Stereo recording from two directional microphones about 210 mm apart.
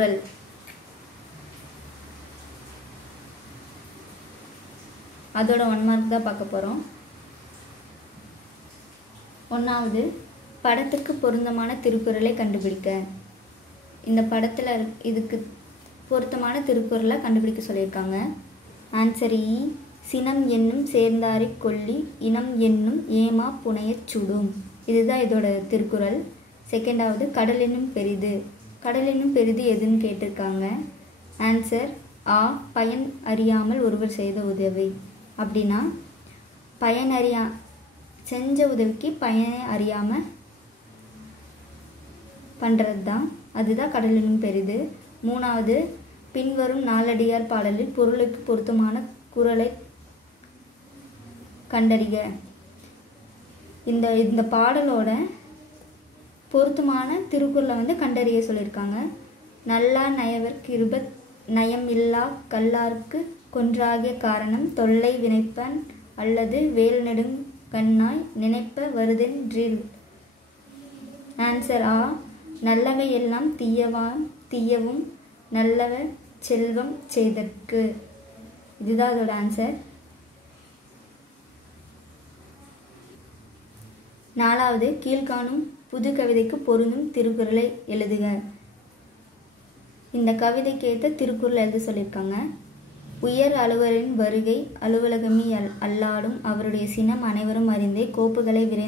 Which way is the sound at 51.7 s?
30° left (ahead or behind).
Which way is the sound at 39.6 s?
35° left (ahead or behind).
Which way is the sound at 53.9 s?
30° left (ahead or behind).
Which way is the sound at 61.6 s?
35° left (ahead or behind).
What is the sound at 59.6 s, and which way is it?
A woman's voice, 35° left (ahead or behind).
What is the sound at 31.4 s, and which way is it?
A woman's voice, 30° left (ahead or behind).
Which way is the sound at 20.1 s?
30° left (ahead or behind).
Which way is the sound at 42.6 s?
30° left (ahead or behind).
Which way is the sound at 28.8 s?
35° left (ahead or behind).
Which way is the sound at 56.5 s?
30° left (ahead or behind).